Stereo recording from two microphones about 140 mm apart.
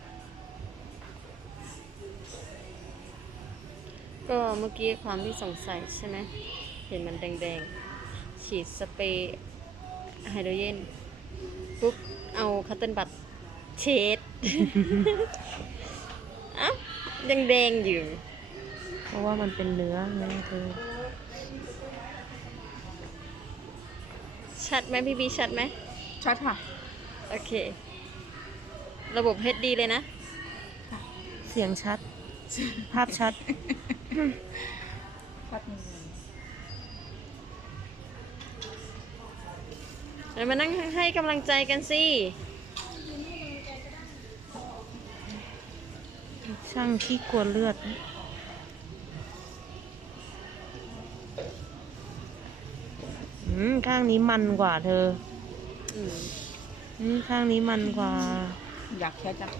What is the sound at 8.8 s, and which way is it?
A woman's voice, 10° right (ahead or behind).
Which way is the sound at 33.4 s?
75° left (ahead or behind).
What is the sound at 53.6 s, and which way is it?
Speech, 15° right (ahead or behind).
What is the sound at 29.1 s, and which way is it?
Speech, 5° right (ahead or behind).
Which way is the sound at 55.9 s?
70° left (ahead or behind).